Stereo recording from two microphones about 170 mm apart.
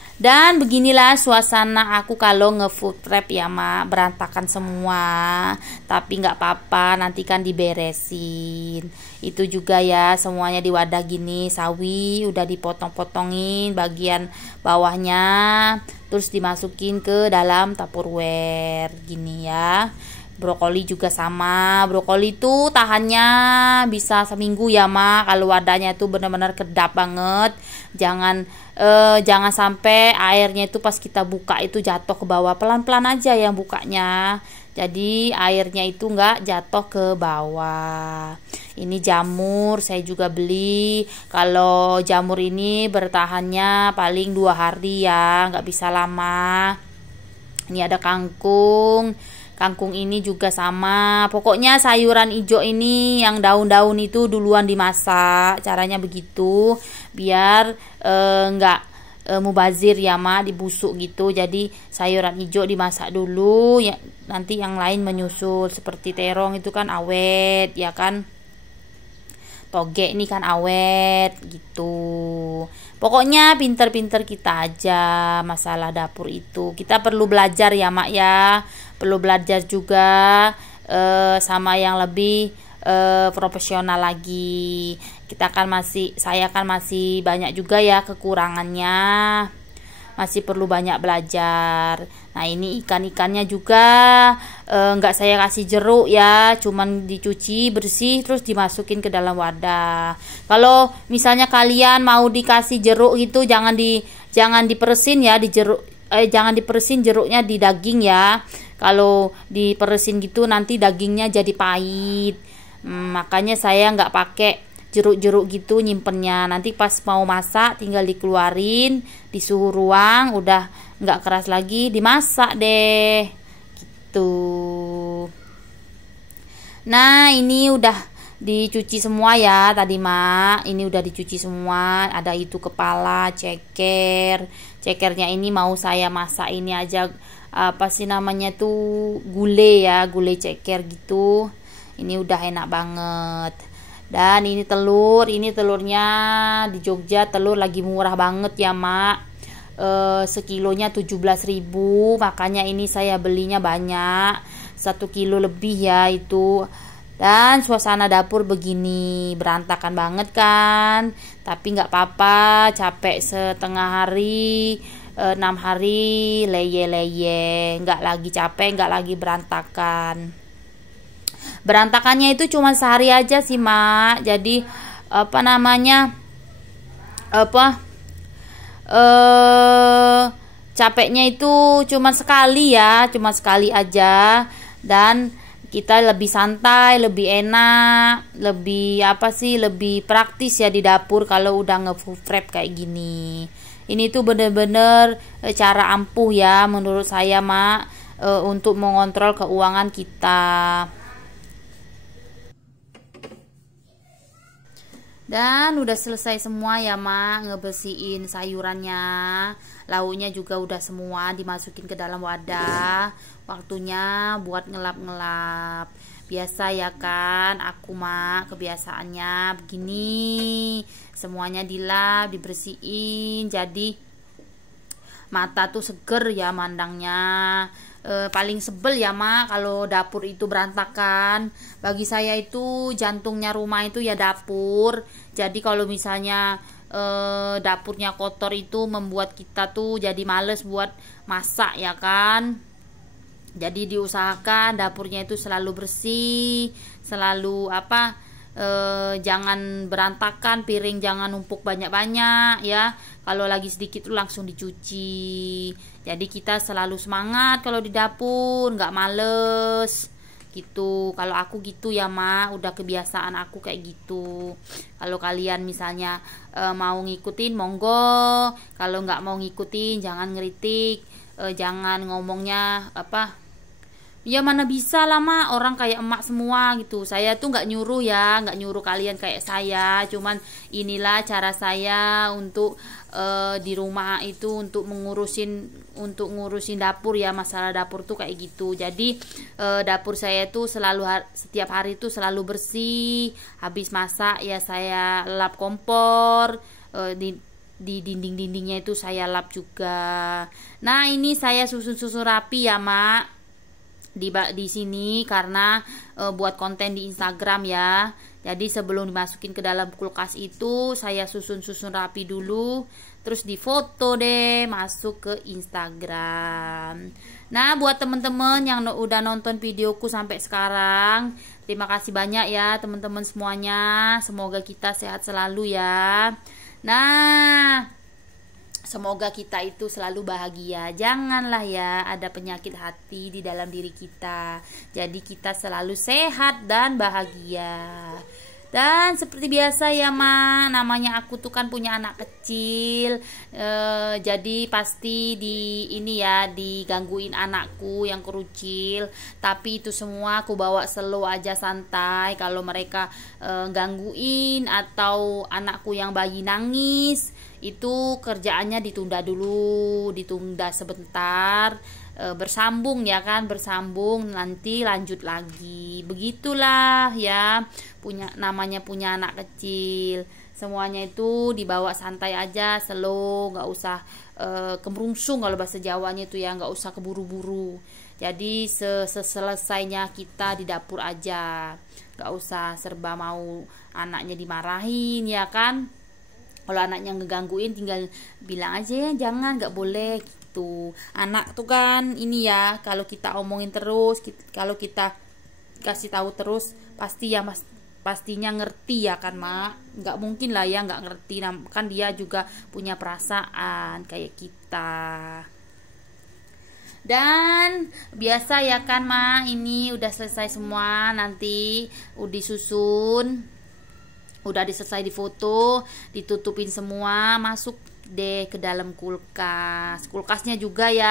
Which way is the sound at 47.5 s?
10° left (ahead or behind).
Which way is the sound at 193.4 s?
15° left (ahead or behind).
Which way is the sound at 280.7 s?
10° left (ahead or behind).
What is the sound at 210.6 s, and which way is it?
A woman's voice, 10° left (ahead or behind).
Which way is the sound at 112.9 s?
Centre (ahead or behind).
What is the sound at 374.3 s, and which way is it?
A woman's voice, 10° left (ahead or behind).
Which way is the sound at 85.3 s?
5° left (ahead or behind).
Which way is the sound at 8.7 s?
10° left (ahead or behind).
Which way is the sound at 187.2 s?
10° left (ahead or behind).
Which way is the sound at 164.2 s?
45° left (ahead or behind).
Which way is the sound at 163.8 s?
10° left (ahead or behind).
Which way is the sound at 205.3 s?
15° left (ahead or behind).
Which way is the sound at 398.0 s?
15° left (ahead or behind).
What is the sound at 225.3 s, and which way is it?
A woman's voice, 15° left (ahead or behind).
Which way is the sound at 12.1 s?
15° left (ahead or behind).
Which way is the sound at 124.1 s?
5° left (ahead or behind).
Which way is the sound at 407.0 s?
20° left (ahead or behind).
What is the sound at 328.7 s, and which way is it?
A woman's voice, 5° left (ahead or behind).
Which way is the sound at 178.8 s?
10° left (ahead or behind).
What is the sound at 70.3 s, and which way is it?
Speech, 10° left (ahead or behind).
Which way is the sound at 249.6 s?
Centre (ahead or behind).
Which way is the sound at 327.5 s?
15° left (ahead or behind).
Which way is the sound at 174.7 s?
10° left (ahead or behind).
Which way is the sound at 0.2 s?
10° left (ahead or behind).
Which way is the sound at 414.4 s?
10° left (ahead or behind).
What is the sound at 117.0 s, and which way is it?
Speech, 5° left (ahead or behind).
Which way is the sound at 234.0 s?
10° left (ahead or behind).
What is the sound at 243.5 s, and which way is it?
A woman's voice, 10° left (ahead or behind).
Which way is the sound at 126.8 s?
15° left (ahead or behind).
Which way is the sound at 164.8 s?
10° left (ahead or behind).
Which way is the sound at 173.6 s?
10° left (ahead or behind).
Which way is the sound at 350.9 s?
10° left (ahead or behind).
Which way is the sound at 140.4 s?
10° left (ahead or behind).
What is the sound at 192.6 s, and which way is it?
Speech, 50° left (ahead or behind).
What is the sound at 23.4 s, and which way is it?
A woman's voice, 5° left (ahead or behind).